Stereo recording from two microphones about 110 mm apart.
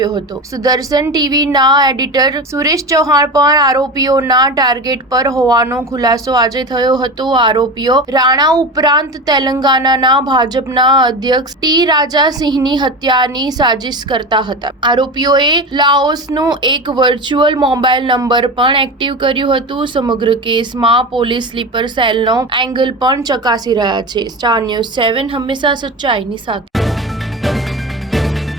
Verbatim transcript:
હતો। સુદર્શન ટીવીના એડિટર સુરેશ ચૌહાણ પણ આરોપીઓના ટાર્ગેટ પર હોવાનો ખુલાસો આજે થયો હતો। આરોપીઓ રાણા ઉપરાંત તેલંગાનાના ભાજપના અધ્યક્ષ ટી રાજાસિંહની હત્યાની સાजिश કરતા હતા। આરોપીઓએ લાઓસનું એક વર્ચ્યુઅલ મોબાઈલ નંબર પણ એક્ટિવ કર્યું હતું। સમગ્ર કેસમાં પોલીસ સ્લીપર સેલનો એંગલ પણ ચકાસી રહ્યા છે। સ્ટાર ન્યૂઝ સેવન હંમેશા સચ્ચાઈની સાથે।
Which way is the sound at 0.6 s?
35° right (ahead or behind).